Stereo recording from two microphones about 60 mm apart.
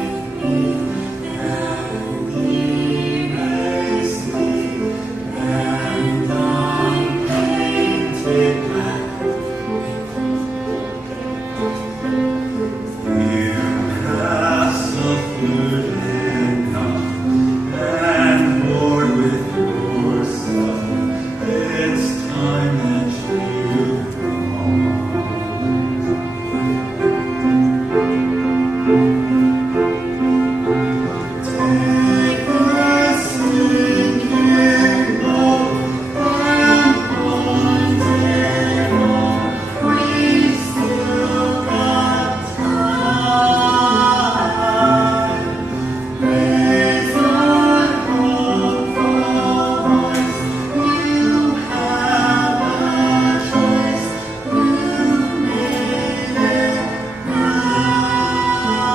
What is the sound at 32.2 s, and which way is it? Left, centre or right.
Music, right.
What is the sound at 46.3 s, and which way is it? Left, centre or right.
Music, right.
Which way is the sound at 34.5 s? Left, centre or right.
Centre.